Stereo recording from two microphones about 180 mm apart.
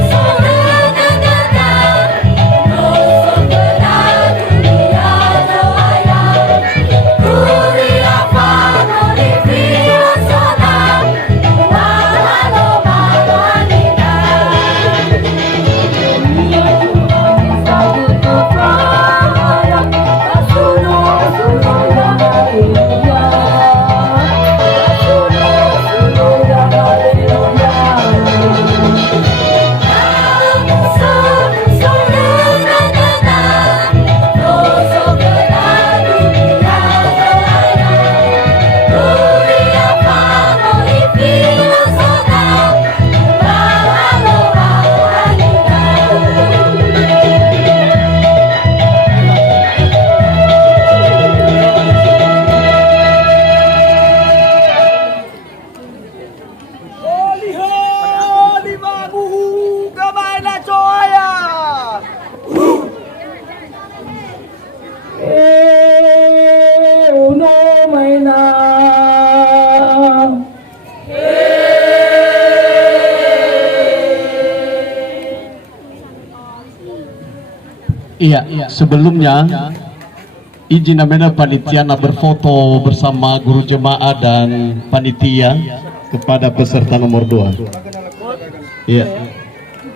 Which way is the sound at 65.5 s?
90° right.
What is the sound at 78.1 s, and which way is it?
Speech, 30° left (ahead or behind).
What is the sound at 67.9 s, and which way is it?
Music, 55° right (ahead or behind).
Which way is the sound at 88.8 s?
35° left (ahead or behind).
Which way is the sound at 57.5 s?
35° left (ahead or behind).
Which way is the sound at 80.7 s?
30° left (ahead or behind).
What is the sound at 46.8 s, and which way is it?
Music, 60° right (ahead or behind).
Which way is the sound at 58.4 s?
25° left (ahead or behind).